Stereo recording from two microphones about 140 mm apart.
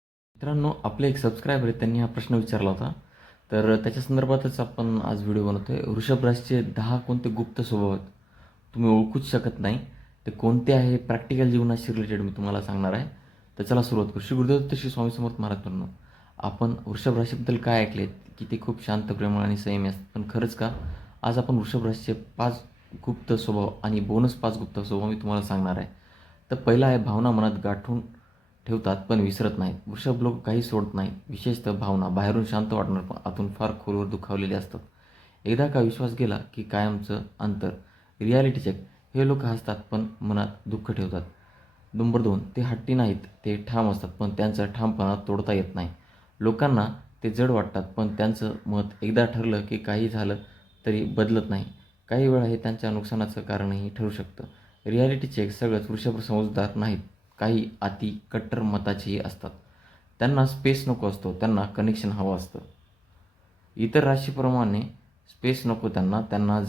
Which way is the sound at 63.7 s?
10° left (ahead or behind).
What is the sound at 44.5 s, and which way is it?
Speech, 5° left (ahead or behind).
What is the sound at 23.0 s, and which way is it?
Speech, 5° left (ahead or behind).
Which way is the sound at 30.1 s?
5° right (ahead or behind).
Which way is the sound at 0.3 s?
5° left (ahead or behind).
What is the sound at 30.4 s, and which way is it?
Speech, 5° left (ahead or behind).